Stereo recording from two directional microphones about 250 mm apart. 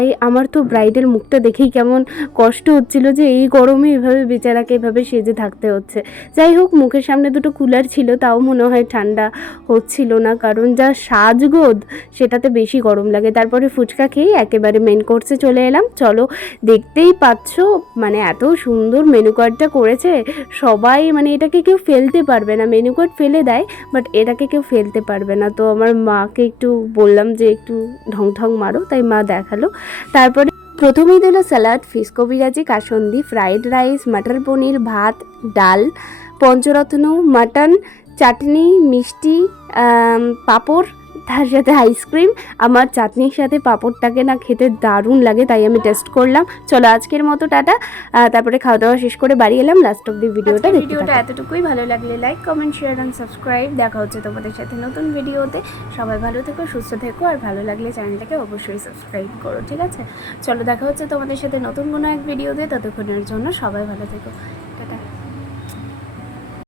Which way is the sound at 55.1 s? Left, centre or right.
Centre.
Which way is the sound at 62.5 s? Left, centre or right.
Centre.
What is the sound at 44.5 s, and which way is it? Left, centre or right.
A woman's voice, centre.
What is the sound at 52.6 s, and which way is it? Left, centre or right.
A woman's voice, centre.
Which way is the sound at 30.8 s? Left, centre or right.
Centre.